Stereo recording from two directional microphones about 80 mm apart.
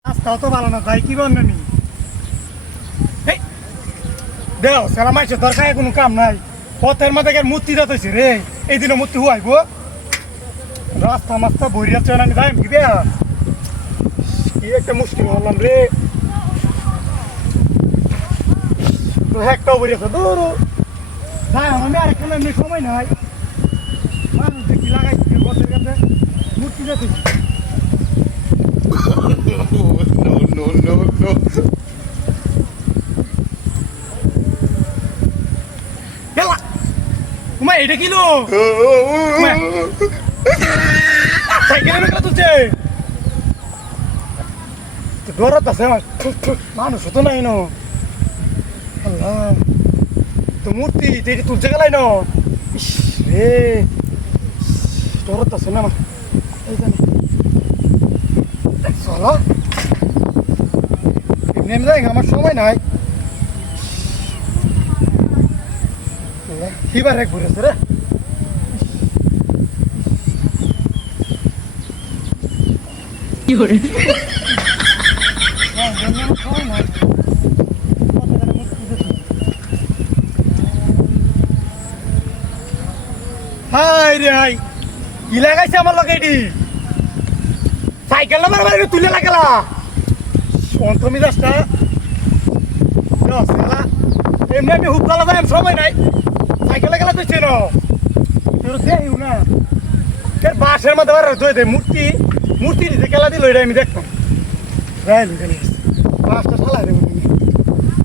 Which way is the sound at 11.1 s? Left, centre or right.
Right.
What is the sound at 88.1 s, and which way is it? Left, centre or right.
A man's voice, right.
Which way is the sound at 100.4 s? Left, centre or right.
Centre.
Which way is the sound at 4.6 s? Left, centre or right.
Right.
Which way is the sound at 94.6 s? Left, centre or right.
Right.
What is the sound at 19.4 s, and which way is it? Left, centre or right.
Speech, right.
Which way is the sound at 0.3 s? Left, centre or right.
Centre.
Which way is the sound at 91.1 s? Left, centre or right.
Centre.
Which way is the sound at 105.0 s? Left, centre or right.
Centre.